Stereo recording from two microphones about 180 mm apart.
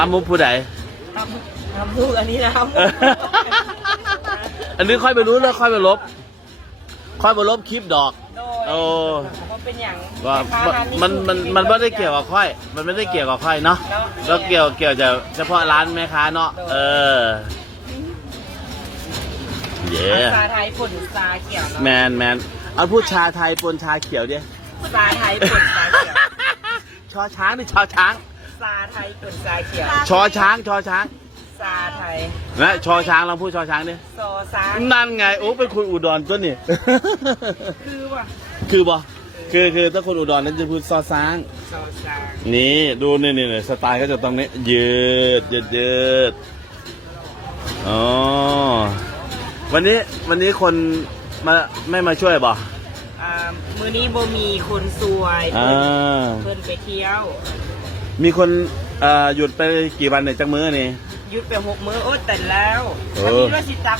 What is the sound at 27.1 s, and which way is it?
Speech, 15° right (ahead or behind).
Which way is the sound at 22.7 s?
20° right (ahead or behind).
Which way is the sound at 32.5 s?
Centre (ahead or behind).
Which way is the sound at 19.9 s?
Centre (ahead or behind).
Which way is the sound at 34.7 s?
5° right (ahead or behind).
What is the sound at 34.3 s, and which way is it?
Speech, 20° right (ahead or behind).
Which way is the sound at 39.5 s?
20° right (ahead or behind).